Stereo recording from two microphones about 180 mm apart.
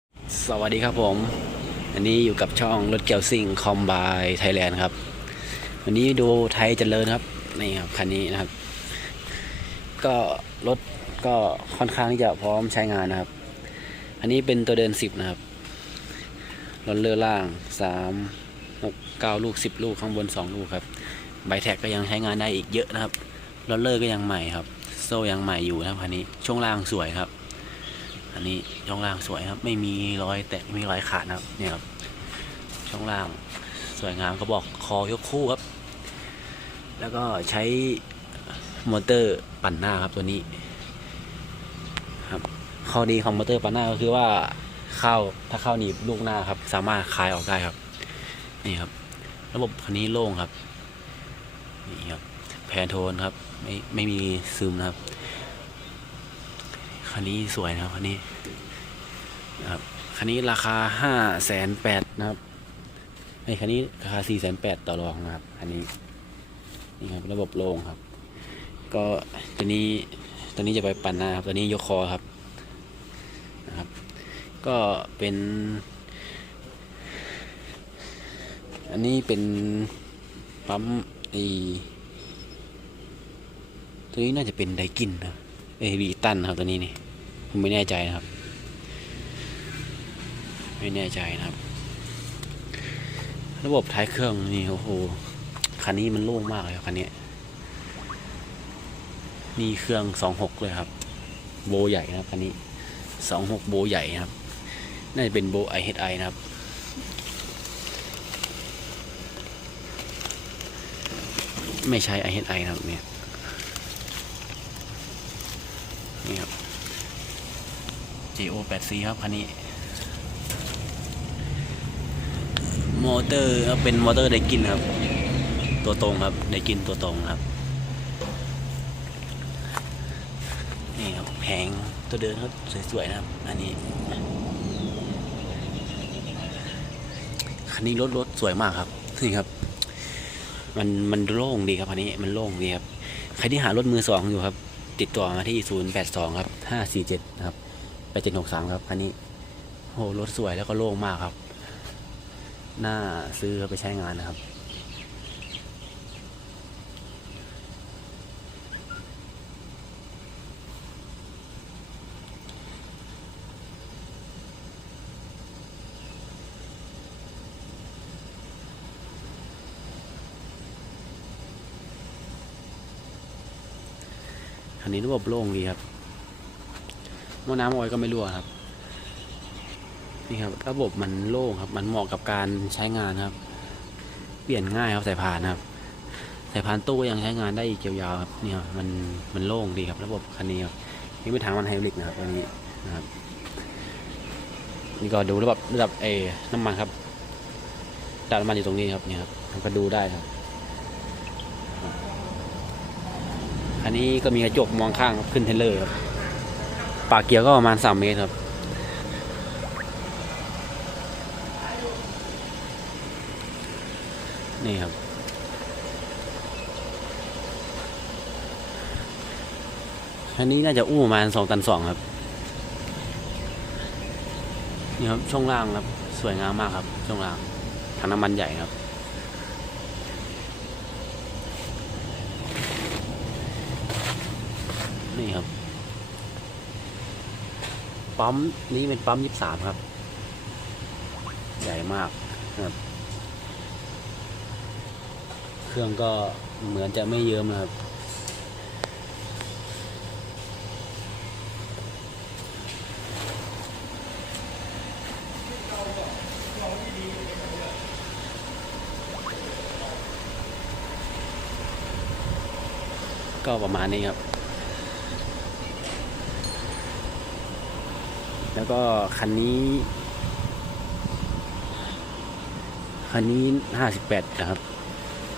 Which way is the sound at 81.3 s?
20° right (ahead or behind).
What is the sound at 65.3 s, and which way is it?
Speech, 15° left (ahead or behind).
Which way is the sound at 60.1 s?
Centre (ahead or behind).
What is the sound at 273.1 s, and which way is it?
Speech, 10° left (ahead or behind).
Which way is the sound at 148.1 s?
25° left (ahead or behind).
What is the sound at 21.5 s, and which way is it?
Speech, 5° right (ahead or behind).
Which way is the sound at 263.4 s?
Centre (ahead or behind).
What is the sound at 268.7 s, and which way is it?
Speech, 15° left (ahead or behind).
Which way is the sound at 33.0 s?
10° left (ahead or behind).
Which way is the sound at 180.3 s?
10° right (ahead or behind).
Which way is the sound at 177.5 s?
5° left (ahead or behind).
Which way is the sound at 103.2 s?
15° left (ahead or behind).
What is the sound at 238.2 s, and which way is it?
Speech, 15° right (ahead or behind).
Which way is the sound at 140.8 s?
5° right (ahead or behind).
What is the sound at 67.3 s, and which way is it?
Speech, 30° left (ahead or behind).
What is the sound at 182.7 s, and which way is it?
Speech, 25° left (ahead or behind).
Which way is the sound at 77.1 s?
Centre (ahead or behind).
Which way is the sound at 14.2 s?
Centre (ahead or behind).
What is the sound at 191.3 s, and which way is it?
Speech, 10° left (ahead or behind).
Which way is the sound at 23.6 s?
5° left (ahead or behind).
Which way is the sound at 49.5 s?
Centre (ahead or behind).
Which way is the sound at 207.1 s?
10° left (ahead or behind).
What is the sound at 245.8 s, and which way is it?
Speech, 20° left (ahead or behind).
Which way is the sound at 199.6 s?
25° left (ahead or behind).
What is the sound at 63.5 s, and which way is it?
Speech, 40° left (ahead or behind).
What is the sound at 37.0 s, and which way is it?
Speech, 15° right (ahead or behind).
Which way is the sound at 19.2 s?
Centre (ahead or behind).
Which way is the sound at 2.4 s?
15° left (ahead or behind).